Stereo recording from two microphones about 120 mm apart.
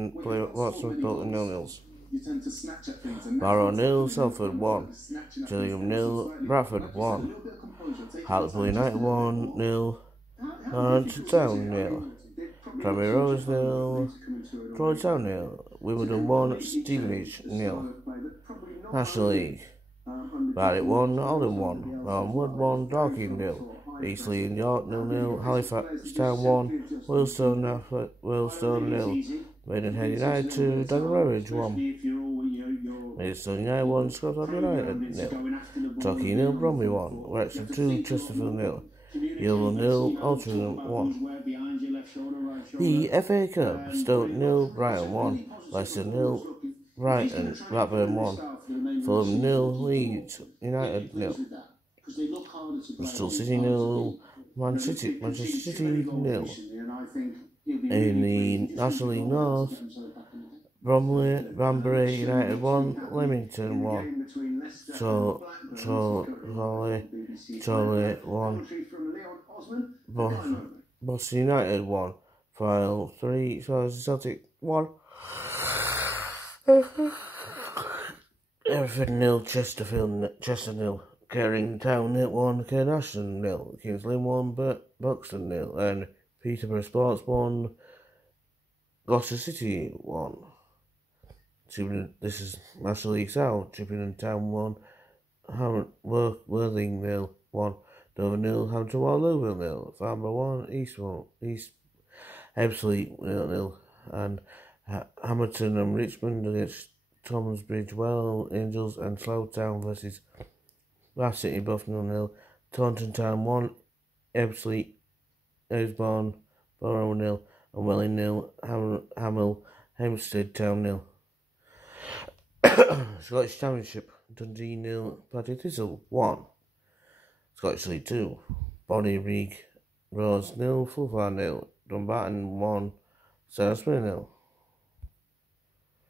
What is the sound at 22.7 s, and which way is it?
Speech, 20° right (ahead or behind).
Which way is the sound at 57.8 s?
25° right (ahead or behind).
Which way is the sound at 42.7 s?
25° right (ahead or behind).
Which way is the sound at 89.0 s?
15° right (ahead or behind).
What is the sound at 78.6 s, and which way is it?
Speech, 15° right (ahead or behind).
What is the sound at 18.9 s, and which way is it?
A man's voice, 25° right (ahead or behind).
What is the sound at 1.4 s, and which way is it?
Speech, 30° right (ahead or behind).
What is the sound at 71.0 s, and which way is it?
Speech, 25° right (ahead or behind).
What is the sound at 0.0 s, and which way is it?
A man's voice, 20° right (ahead or behind).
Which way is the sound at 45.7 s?
25° right (ahead or behind).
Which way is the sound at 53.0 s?
20° right (ahead or behind).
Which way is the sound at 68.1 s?
25° right (ahead or behind).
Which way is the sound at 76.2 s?
20° left (ahead or behind).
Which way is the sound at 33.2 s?
25° right (ahead or behind).